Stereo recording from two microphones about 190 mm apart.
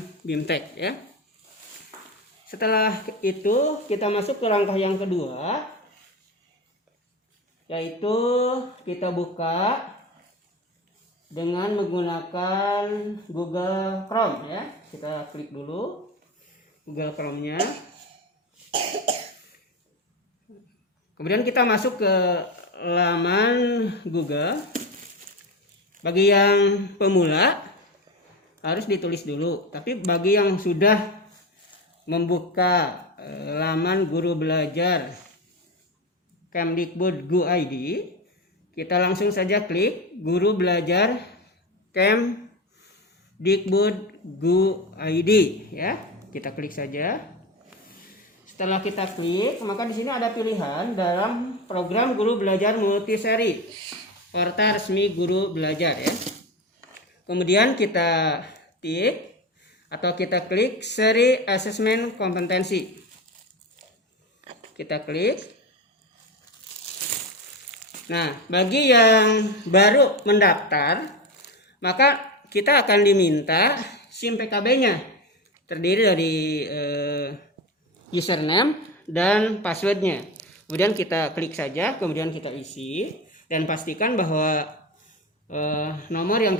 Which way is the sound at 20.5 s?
55° left (ahead or behind).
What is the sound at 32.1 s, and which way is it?
Speech, 55° left (ahead or behind).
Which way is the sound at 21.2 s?
55° left (ahead or behind).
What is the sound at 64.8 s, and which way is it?
A woman's voice, 65° left (ahead or behind).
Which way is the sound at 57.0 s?
60° left (ahead or behind).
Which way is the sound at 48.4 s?
40° left (ahead or behind).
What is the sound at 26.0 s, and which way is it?
Speech, 60° left (ahead or behind).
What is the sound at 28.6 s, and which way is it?
Speech, 55° left (ahead or behind).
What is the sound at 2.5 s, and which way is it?
Speech, 55° left (ahead or behind).